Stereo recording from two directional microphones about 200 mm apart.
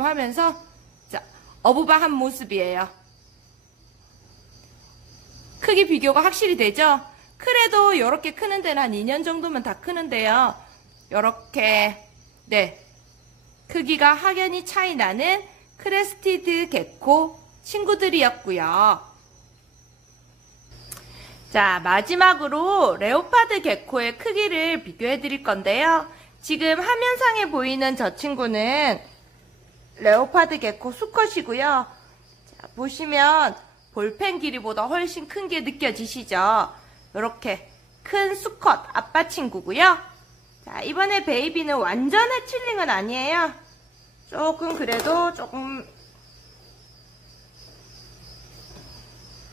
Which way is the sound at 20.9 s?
Centre (ahead or behind).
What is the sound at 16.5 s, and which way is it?
A woman's voice, 40° right (ahead or behind).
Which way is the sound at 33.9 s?
5° right (ahead or behind).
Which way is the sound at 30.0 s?
15° right (ahead or behind).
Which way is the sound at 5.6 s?
35° right (ahead or behind).